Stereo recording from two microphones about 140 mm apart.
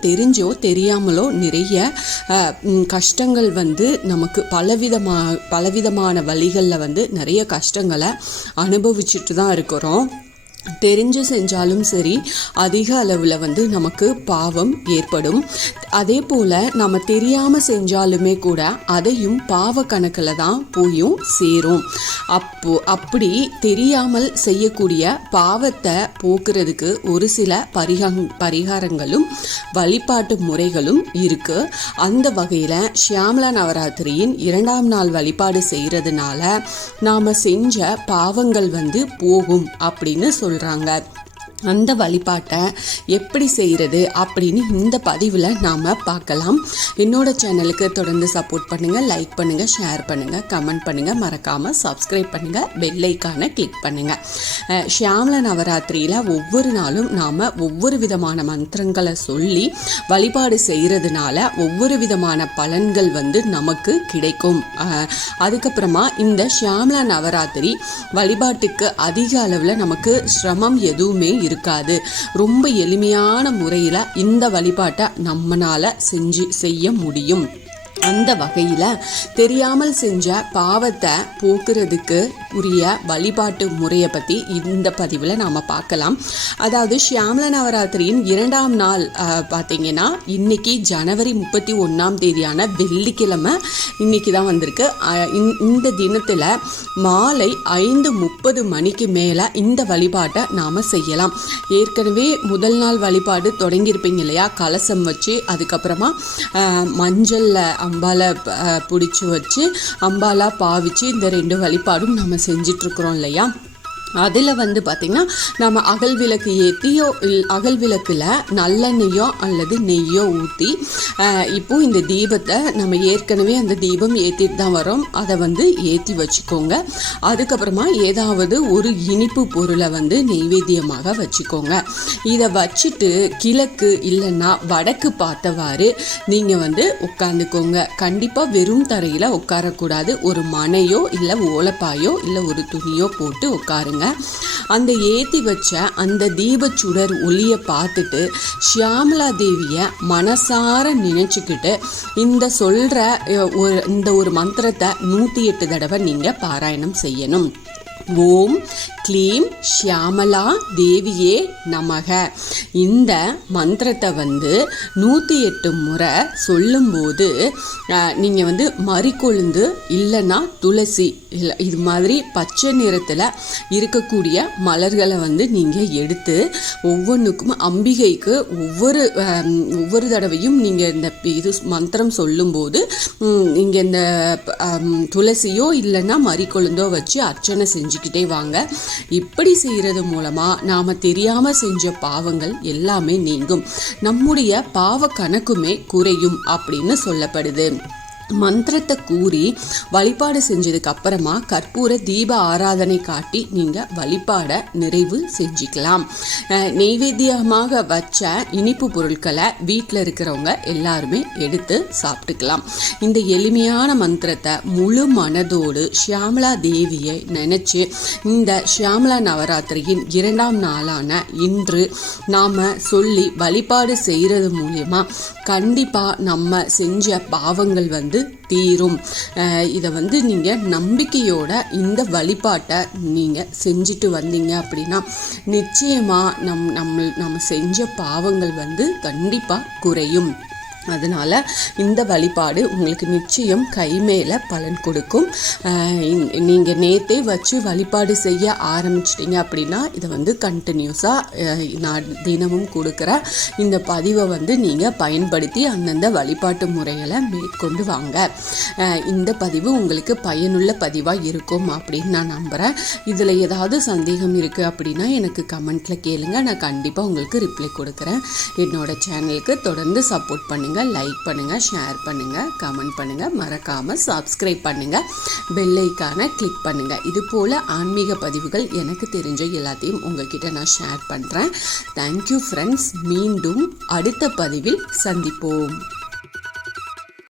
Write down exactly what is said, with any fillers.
தெரிஞ்சோ தெரியாமலோ நிறைய கஷ்டங்கள் வந்து நமக்கு பலவிதமாக பலவிதமான வழிகளில் வந்து நிறைய கஷ்டங்களை அனுபவிச்சுட்டு தான் இருக்கிறோம். தெரிஞ்சு செஞ்சாலும் சரி அதிக அளவில் வந்து நமக்கு பாவம் ஏற்படும். அதே போல் நம்ம தெரியாமல் செஞ்சாலுமே கூட அதையும் பாவ கணக்கில் தான் போயும் சேரும். அப்போ அப்படி தெரியாமல் செய்யக்கூடிய பாவத்தை போக்குறதுக்கு ஒரு சில பரிகா பரிகாரங்களும் வழிபாட்டு முறைகளும் இருக்குது. அந்த வகையில் ஷியாமலா நவராத்திரியின் இரண்டாம் நாள் வழிபாடு செய்கிறதுனால நாம் செஞ்ச பாவங்கள் வந்து போகும் அப்படின்னு சொல்லுவோம் சொல்றாங்க. அந்த வழிபாட்டை எப்படி செய்கிறது அப்படின்னு இந்த பதிவில் நாம் பார்க்கலாம். என்னோட சேனலுக்கு தொடர்ந்து சப்போர்ட் பண்ணுங்கள், லைக் பண்ணுங்கள், ஷேர் பண்ணுங்கள், கமெண்ட் பண்ணுங்கள், மறக்காமல் சப்ஸ்கிரைப் பண்ணுங்கள், பெல் ஐக்கானை கிளிக் பண்ணுங்கள். ஷியாமலா நவராத்திரியில் ஒவ்வொரு நாளும் நாம் ஒவ்வொரு விதமான மந்திரங்களை சொல்லி வழிபாடு செய்கிறதுனால ஒவ்வொரு விதமான பலன்கள் வந்து நமக்கு கிடைக்கும். அதுக்கப்புறமா இந்த ஷியாமலா நவராத்திரி வழிபாட்டுக்கு அதிக அளவில் நமக்கு சிரமம் எதுவுமே இருக்காது. ரொம்ப எளிமையான முறையில் இந்த வழிபாட்டை நம்மளால செஞ்சு செய்ய முடியும். அந்த வகையில் தெரியாமல் செஞ்ச பாவத்தை போக்குறதுக்கு உரிய வழிபாட்டு முறையை பற்றி இந்த பதிவில் நாம் பார்க்கலாம். அதாவது ஷியாமலா நவராத்திரியின் இரண்டாம் நாள் பார்த்திங்கன்னா இன்னைக்கு ஜனவரி முப்பத்தி ஒன்றாம் தேதியான வெள்ளிக்கிழமை இன்னைக்கு தான் வந்திருக்கு. இந்த தினத்தில் மாலை ஐந்து முப்பது மணிக்கு மேலே இந்த வழிபாட்டை நாம் செய்யலாம். ஏற்கனவே முதல் நாள் வழிபாடு தொடங்கியிருப்பீங்க இல்லையா, கலசம் வச்சு அதுக்கப்புறமா மஞ்சளில் அம்பாலை பிடிச்சி வச்சு அம்பாலா பாவிச்சு இந்த ரெண்டு வழிபாடும் நம்ம செஞ்சிட்ருக்குறோம் இல்லையா. அதில் வந்து பார்த்திங்கன்னா நம்ம அகல் விளக்கு ஏற்றியோ அகல் விளக்கில் நல்லெண்ணெய்யோ அல்லது நெய்யோ ஊற்றி இப்போது இந்த தீபத்தை நம்ம ஏற்கனவே அந்த தீபம் ஏற்றிட்டு தான் வரோம், அதை வந்து ஏற்றி வச்சுக்கோங்க. அதுக்கப்புறமா ஏதாவது ஒரு இனிப்பு பொருளை வந்து நெய்வேத்தியமாக வச்சுக்கோங்க. இதை வச்சுட்டு கிழக்கு இல்லைன்னா வடக்கு பார்த்தவாறு நீங்கள் வந்து உட்காந்துக்கோங்க. கண்டிப்பாக வெறும் தரையில் உட்காரக்கூடாது. ஒரு மனையோ இல்லை ஓலப்பாயோ இல்லை ஒரு துணியோ போட்டு உட்காருங்க. அந்த ஏத்தி வச்ச அந்த தீபச்சுடர் ஒளியை பார்த்துட்டு ஷியாமலா தேவியை மனசார நினைச்சுக்கிட்டு இந்த சொல்ற ஒரு இந்த ஒரு மந்திரத்தை நூற்றி எட்டு தடவை நீங்க பாராயணம் செய்யணும். ஓம் க்ளீம் ஷியாமலா தேவியே நமக. இந்த மந்திரத்தை வந்து நூற்றி எட்டு முறை சொல்லும்போது நீங்கள் வந்து மறிக்கொழுந்து இல்லைன்னா துளசி இல்லை இது மாதிரி பச்சை நிறத்தில் இருக்கக்கூடிய மலர்களை வந்து நீங்கள் எடுத்து ஒவ்வொன்றுக்கும் அம்பிகைக்கு ஒவ்வொரு ஒவ்வொரு தடவையும் நீங்கள் இந்த இது மந்திரம் சொல்லும்போது நீங்கள் இந்த துளசியோ இல்லைன்னா மறிக்கொழுந்தோ வச்சு அர்ச்சனை செஞ்சுக்கிட்டே வாங்க. இப்படி செய்கிறது மூலமாக நாம் தெரியாமல் செஞ்ச பாவங்கள் எல்லாமே நீங்கும், நம்முடைய பாவ கணக்குமே குறையும் அப்படின்னு சொல்லப்படுது. மந்திரத்தை கூறி வழிபாடு செஞ்சதுக்கு அப்புறமா கற்பூர தீப ஆராதனை காட்டி நீங்கள் வழிபாடை நிறைவு செஞ்சுக்கலாம். நெய்வேத்தியமாக வச்ச இனிப்பு பொருட்களை வீட்டில் இருக்கிறவங்க எல்லாருமே எடுத்து சாப்பிட்டுக்கலாம். இந்த எளிமையான மந்திரத்தை முழு மனதோடு ஷியாமலா தேவியை நினைச்சு இந்த ஷியாமலா நவராத்திரியின் இரண்டாம் நாளான இன்று நாம் சொல்லி வழிபாடு செய்கிறது மூலமா கண்டிப்பாக நம்ம செஞ்ச பாவங்கள் வந்து தீரும். இதை வந்து நீங்கள் நம்பிக்கையோட இந்த வழிபாட்டை நீங்கள் செஞ்சுட்டு வந்தீங்க அப்படின்னா நிச்சயமாக நம் நம்ம நம்ம செஞ்ச பாவங்கள் வந்து கண்டிப்பாக குறையும். அதனால் இந்த வழிபாடு உங்களுக்கு நிச்சயம் கை மேலே பலன் கொடுக்கும். நீங்கள் நேற்றே வச்சு வழிபாடு செய்ய ஆரம்பிச்சிட்டிங்க அப்படின்னா இதை வந்து கண்டினியூஸாக நான் தினமும் கொடுக்குற இந்த பதிவை வந்து நீங்கள் பயன்படுத்தி அந்தந்த வழிபாட்டு முறைகளை மேற்கொண்டு வாங்க. இந்த பதிவு உங்களுக்கு பயனுள்ள பதிவாக இருக்கும் அப்படின்னு நான் நம்புகிறேன். இதில் ஏதாவது சந்தேகம் இருக்குது அப்படின்னா எனக்கு கமெண்ட்டில் கேளுங்க, நான் கண்டிப்பாக உங்களுக்கு ரிப்ளை கொடுக்குறேன். என்னோட சேனலுக்கு தொடர்ந்து சப்போர்ட் பண்ணுங்கள், லைக் பண்ணுங்கள், ஷேர் பண்ணுங்கள், கமெண்ட் பண்ணுங்கள், மறக்காமல் சப்ஸ்கிரைப் பண்ணுங்கள், பெல் ஐக்கானை கிளிக் பண்ணுங்கள். இது போல் ஆன்மீக பதிவுகள் எனக்கு தெரிஞ்ச எல்லாத்தையும் உங்ககிட்ட நான் ஷேர் பண்ணுறேன். Thank you friends. மீண்டும் அடுத்த பதிவில் சந்திப்போம்.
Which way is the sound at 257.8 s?
30° left (ahead or behind).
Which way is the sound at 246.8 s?
35° left (ahead or behind).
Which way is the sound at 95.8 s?
35° left (ahead or behind).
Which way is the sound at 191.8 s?
35° left (ahead or behind).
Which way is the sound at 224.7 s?
35° left (ahead or behind).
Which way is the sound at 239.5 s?
30° left (ahead or behind).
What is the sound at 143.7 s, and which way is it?
Speech, 35° left (ahead or behind).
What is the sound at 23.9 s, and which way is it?
Speech, 35° left (ahead or behind).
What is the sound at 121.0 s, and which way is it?
Speech, 35° left (ahead or behind).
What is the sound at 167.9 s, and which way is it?
A woman's voice, 35° left (ahead or behind).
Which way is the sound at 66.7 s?
35° left (ahead or behind).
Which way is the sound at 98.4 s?
25° left (ahead or behind).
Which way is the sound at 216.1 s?
35° left (ahead or behind).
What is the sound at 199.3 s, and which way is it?
Speech, 35° left (ahead or behind).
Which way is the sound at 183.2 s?
20° left (ahead or behind).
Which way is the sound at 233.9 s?
25° left (ahead or behind).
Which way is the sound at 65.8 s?
45° left (ahead or behind).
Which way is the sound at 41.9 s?
35° left (ahead or behind).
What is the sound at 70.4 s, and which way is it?
Speech, 45° left (ahead or behind).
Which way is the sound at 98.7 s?
35° left (ahead or behind).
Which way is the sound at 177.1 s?
30° left (ahead or behind).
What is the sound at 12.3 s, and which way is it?
Speech, 35° left (ahead or behind).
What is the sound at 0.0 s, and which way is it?
Speech, 35° left (ahead or behind).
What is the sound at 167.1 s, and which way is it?
Speech, 35° left (ahead or behind).